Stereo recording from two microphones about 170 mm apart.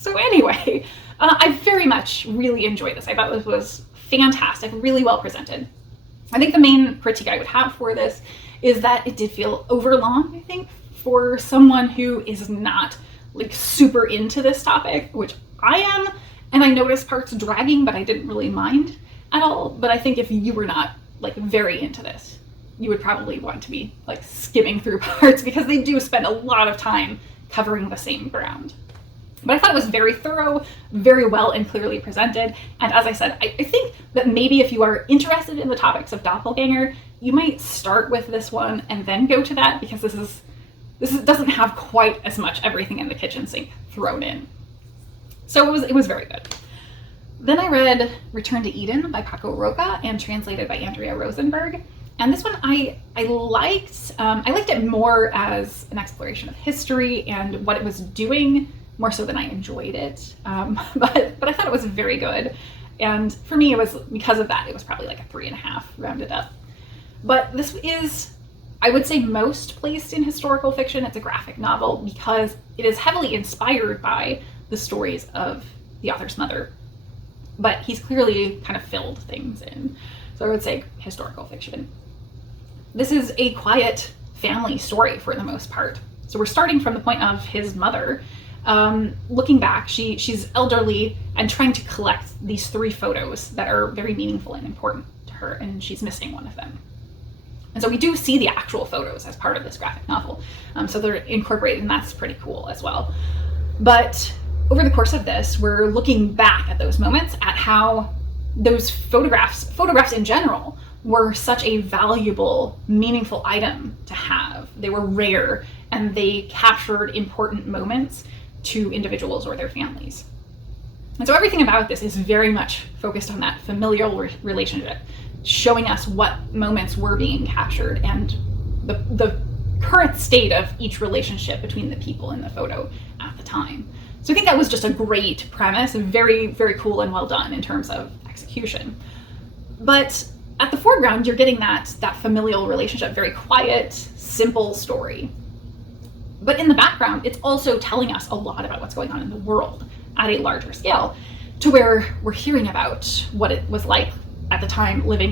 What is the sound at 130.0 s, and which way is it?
A woman's voice, 40° left (ahead or behind).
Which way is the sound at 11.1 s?
40° left (ahead or behind).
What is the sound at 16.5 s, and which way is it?
A woman's voice, 35° left (ahead or behind).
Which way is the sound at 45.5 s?
35° left (ahead or behind).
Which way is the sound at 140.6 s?
35° left (ahead or behind).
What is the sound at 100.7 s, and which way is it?
A woman's voice, 35° left (ahead or behind).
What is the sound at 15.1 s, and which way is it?
Speech, 20° left (ahead or behind).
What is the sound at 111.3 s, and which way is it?
A woman's voice, 40° left (ahead or behind).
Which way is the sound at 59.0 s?
30° left (ahead or behind).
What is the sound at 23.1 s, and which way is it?
Speech, 40° left (ahead or behind).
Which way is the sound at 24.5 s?
40° left (ahead or behind).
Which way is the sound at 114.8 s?
35° left (ahead or behind).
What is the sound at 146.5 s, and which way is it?
A woman's voice, 40° left (ahead or behind).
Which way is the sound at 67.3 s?
35° left (ahead or behind).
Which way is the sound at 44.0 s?
25° left (ahead or behind).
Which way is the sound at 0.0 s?
40° left (ahead or behind).